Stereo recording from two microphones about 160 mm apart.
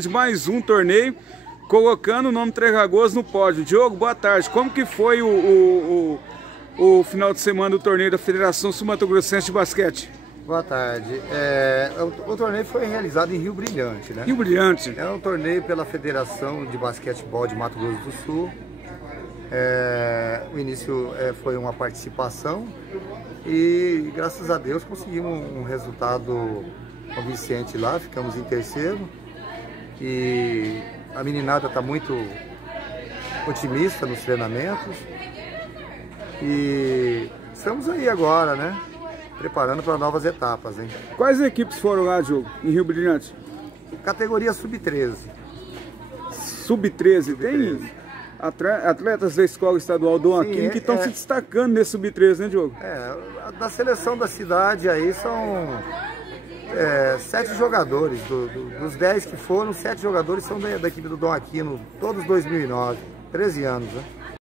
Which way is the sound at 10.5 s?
10° left (ahead or behind).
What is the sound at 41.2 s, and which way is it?
A man's voice, 10° right (ahead or behind).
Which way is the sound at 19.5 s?
25° left (ahead or behind).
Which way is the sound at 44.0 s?
15° left (ahead or behind).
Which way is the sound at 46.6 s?
5° right (ahead or behind).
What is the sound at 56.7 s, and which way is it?
Speech, 15° left (ahead or behind).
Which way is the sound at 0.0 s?
5° right (ahead or behind).